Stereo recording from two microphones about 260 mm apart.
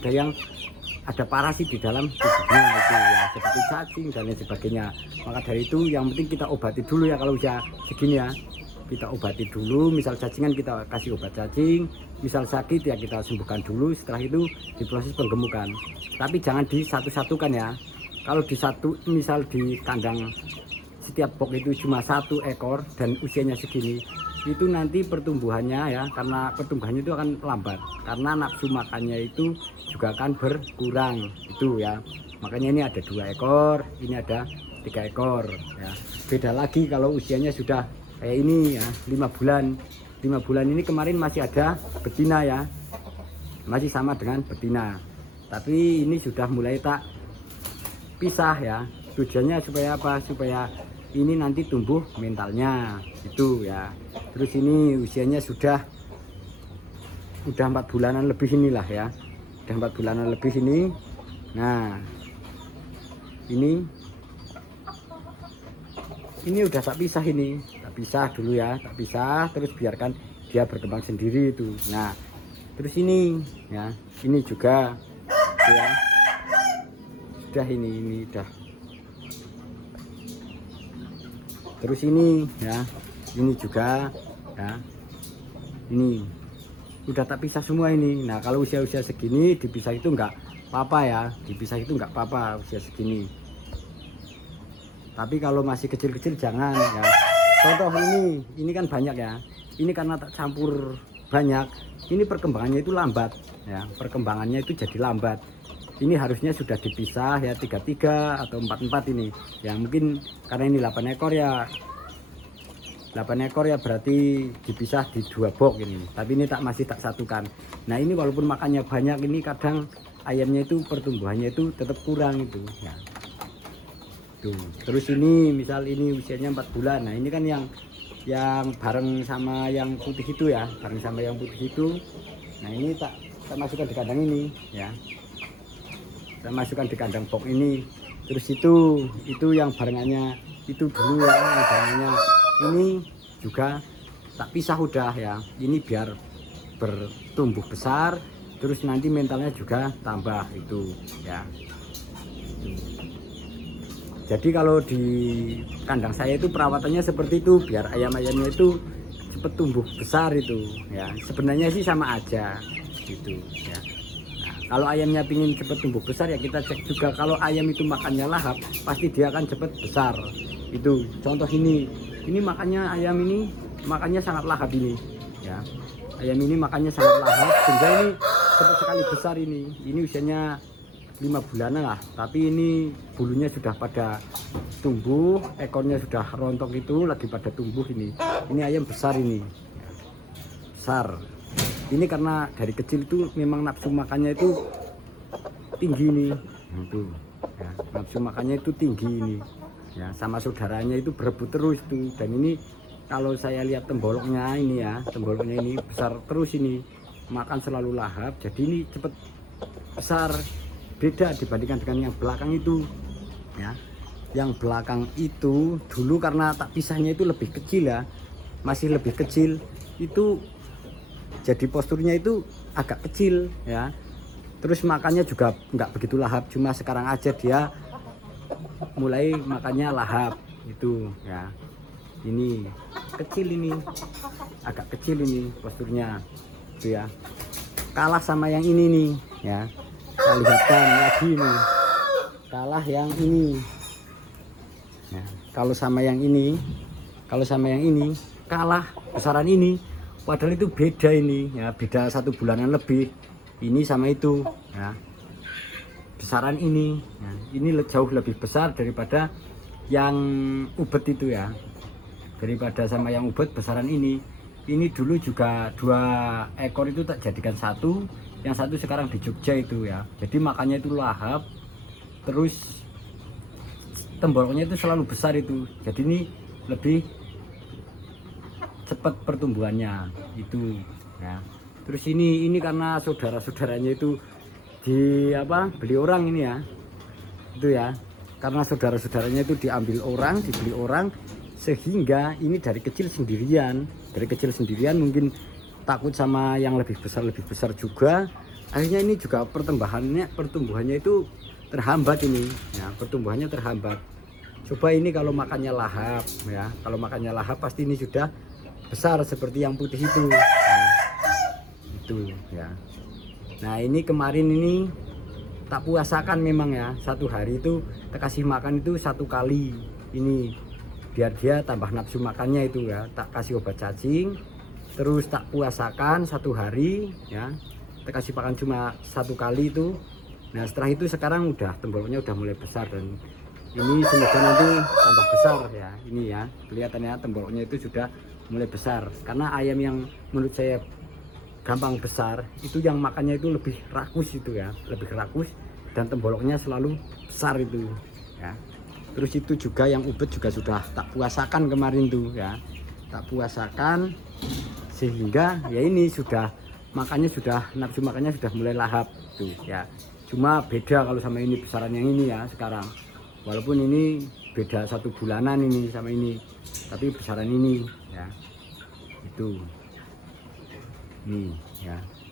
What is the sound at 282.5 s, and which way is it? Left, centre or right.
Speech, centre.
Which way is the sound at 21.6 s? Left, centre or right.
Centre.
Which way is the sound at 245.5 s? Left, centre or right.
Centre.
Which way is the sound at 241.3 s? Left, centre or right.
Right.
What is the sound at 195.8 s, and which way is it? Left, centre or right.
Speech, centre.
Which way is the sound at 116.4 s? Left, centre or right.
Centre.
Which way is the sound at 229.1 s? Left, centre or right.
Centre.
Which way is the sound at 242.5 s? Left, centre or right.
Centre.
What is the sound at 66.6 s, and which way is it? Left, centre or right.
Speech, centre.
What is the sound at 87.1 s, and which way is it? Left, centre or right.
Speech, centre.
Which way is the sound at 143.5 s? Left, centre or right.
Centre.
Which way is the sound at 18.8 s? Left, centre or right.
Centre.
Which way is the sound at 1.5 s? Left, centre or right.
Centre.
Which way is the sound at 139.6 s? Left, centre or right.
Centre.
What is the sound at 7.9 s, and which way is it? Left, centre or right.
Speech, centre.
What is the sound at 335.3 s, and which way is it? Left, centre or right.
Speech, centre.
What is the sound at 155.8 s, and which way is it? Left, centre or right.
Speech, centre.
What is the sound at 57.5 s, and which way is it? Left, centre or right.
Speech, centre.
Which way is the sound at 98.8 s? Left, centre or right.
Centre.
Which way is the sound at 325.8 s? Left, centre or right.
Centre.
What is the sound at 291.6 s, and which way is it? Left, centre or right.
Speech, centre.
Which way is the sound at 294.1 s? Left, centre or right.
Centre.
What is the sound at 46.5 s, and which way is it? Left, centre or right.
Speech, centre.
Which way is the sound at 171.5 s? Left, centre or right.
Centre.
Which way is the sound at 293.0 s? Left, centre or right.
Centre.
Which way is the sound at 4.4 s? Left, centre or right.
Centre.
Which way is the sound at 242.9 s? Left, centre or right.
Right.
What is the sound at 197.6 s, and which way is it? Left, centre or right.
Speech, centre.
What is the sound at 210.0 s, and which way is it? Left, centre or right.
Speech, centre.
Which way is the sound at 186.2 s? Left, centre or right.
Centre.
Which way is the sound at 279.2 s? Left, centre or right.
Centre.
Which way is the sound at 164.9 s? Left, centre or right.
Centre.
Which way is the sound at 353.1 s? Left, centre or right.
Centre.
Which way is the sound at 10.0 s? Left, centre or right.
Centre.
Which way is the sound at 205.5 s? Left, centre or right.
Centre.